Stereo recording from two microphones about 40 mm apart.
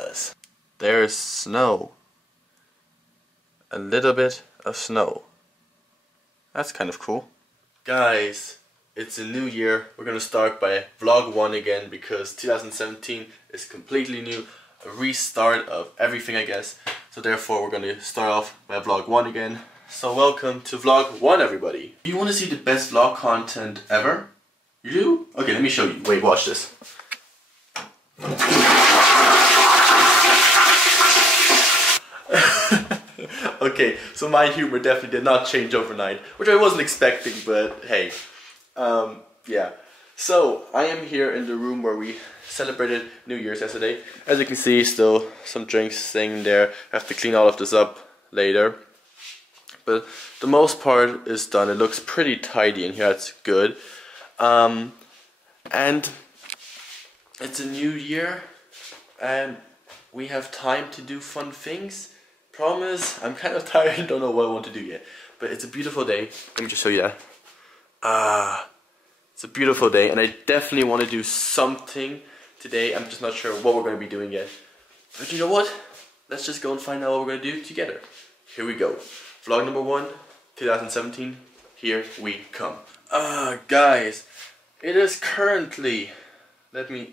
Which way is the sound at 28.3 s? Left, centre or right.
Centre.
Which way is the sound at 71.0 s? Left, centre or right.
Left.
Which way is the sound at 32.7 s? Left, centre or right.
Right.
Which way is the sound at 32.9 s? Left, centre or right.
Centre.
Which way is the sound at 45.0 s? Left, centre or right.
Centre.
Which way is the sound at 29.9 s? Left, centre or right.
Centre.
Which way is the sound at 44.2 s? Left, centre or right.
Left.